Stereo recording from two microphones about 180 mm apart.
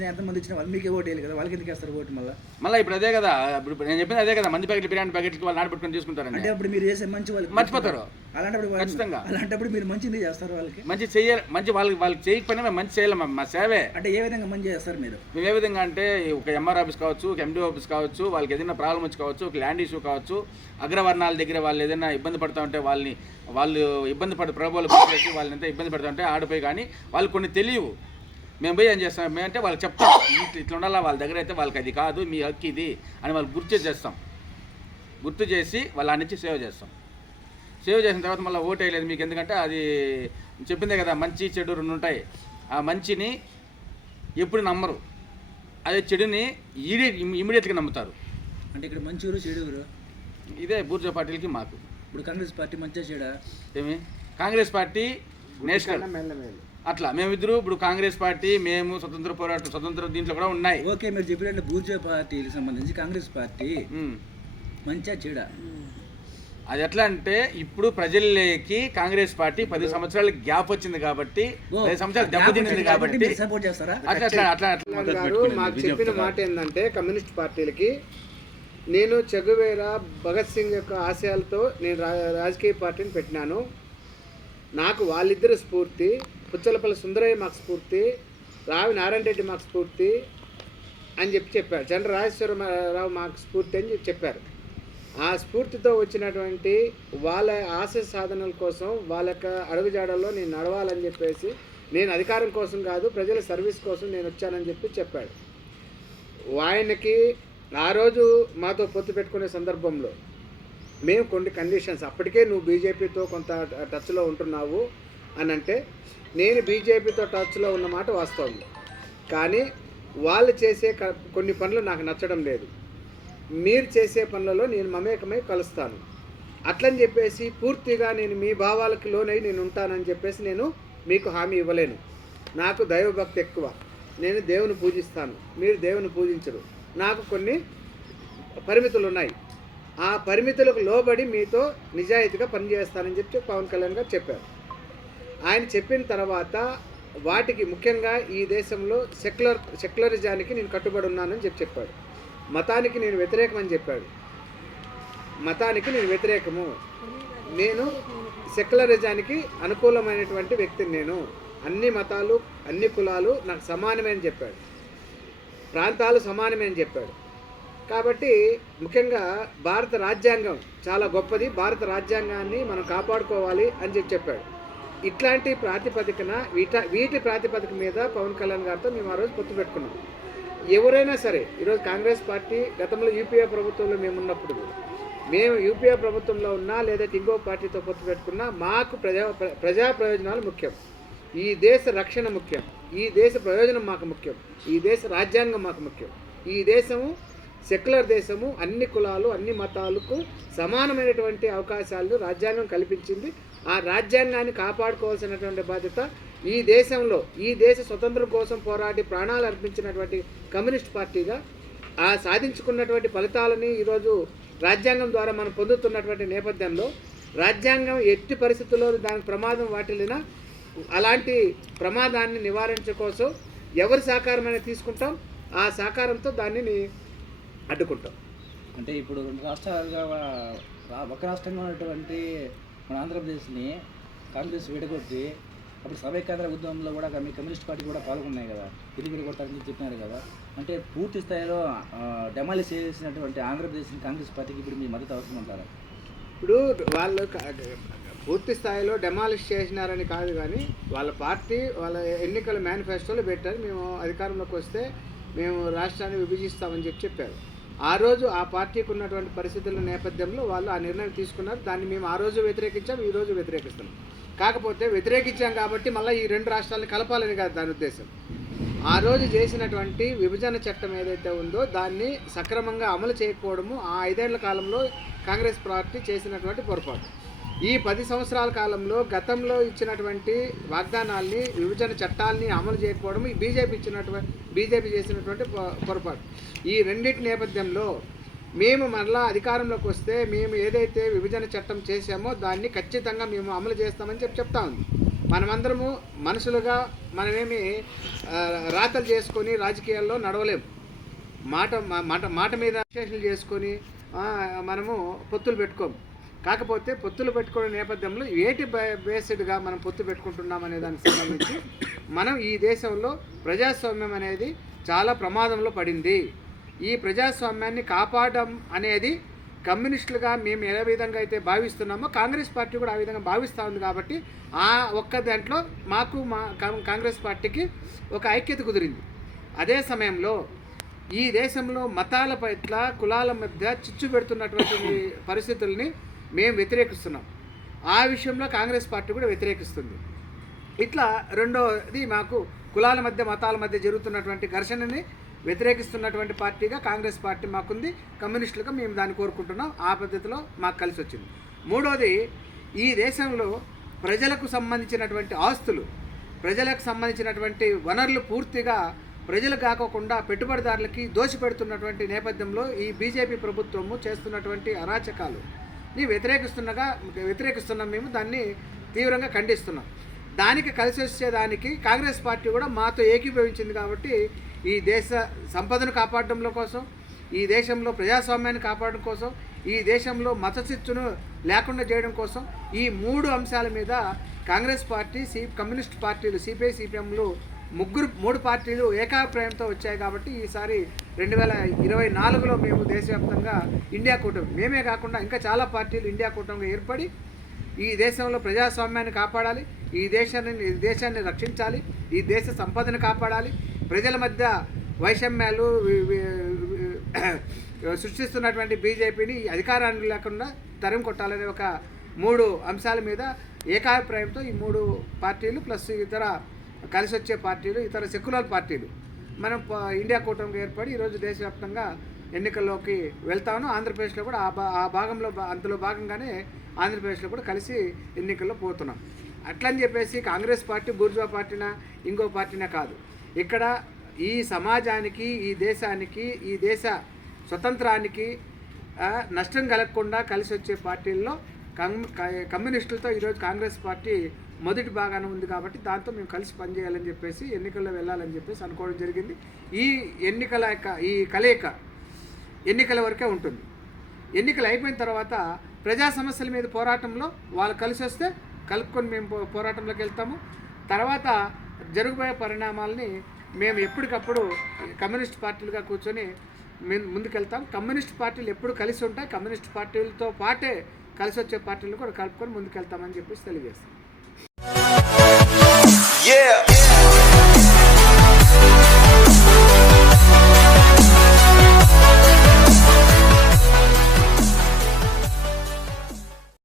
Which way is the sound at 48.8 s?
75° right (ahead or behind).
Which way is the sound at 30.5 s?
5° right (ahead or behind).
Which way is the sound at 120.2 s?
10° left (ahead or behind).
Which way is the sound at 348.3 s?
10° right (ahead or behind).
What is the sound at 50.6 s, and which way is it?
A man's voice, 5° right (ahead or behind).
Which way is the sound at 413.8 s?
Centre (ahead or behind).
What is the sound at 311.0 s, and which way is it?
Cough, 90° right.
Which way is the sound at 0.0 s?
60° right (ahead or behind).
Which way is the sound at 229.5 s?
25° right (ahead or behind).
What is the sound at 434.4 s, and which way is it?
A man's voice, 10° right (ahead or behind).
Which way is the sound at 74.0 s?
5° right (ahead or behind).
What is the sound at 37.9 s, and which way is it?
A man's voice, 5° right (ahead or behind).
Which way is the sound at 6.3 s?
65° right (ahead or behind).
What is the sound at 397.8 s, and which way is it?
A man's voice, 10° left (ahead or behind).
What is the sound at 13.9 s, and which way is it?
A man's voice, 60° right (ahead or behind).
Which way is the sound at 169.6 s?
10° left (ahead or behind).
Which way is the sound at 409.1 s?
10° left (ahead or behind).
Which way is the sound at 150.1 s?
Centre (ahead or behind).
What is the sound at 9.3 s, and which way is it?
A man's voice, 60° right (ahead or behind).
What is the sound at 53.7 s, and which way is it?
A man's voice, 5° right (ahead or behind).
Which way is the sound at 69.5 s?
10° right (ahead or behind).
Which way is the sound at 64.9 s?
75° right (ahead or behind).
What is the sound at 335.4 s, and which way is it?
A woman's voice, 5° right (ahead or behind).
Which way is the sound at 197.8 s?
5° left (ahead or behind).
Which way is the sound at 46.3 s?
5° right (ahead or behind).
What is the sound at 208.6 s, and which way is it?
A woman's voice, 5° left (ahead or behind).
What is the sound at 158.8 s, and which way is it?
Speech, 5° left (ahead or behind).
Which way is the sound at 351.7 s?
10° left (ahead or behind).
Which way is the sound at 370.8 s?
5° right (ahead or behind).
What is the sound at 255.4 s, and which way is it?
Speech, 5° left (ahead or behind).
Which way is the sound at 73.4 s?
75° right (ahead or behind).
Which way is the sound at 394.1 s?
10° left (ahead or behind).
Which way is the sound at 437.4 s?
5° right (ahead or behind).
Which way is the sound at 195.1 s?
10° left (ahead or behind).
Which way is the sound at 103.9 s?
15° left (ahead or behind).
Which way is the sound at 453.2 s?
5° left (ahead or behind).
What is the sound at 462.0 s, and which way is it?
A man's voice, 15° left (ahead or behind).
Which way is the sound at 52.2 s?
75° right (ahead or behind).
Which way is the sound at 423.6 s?
5° right (ahead or behind).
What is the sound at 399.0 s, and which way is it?
A man's voice, 10° left (ahead or behind).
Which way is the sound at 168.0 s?
5° left (ahead or behind).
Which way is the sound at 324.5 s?
5° right (ahead or behind).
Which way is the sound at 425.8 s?
5° right (ahead or behind).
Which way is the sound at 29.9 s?
20° right (ahead or behind).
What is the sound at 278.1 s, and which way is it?
Speech, centre (ahead or behind).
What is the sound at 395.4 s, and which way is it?
Speech, 10° right (ahead or behind).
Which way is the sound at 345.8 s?
10° right (ahead or behind).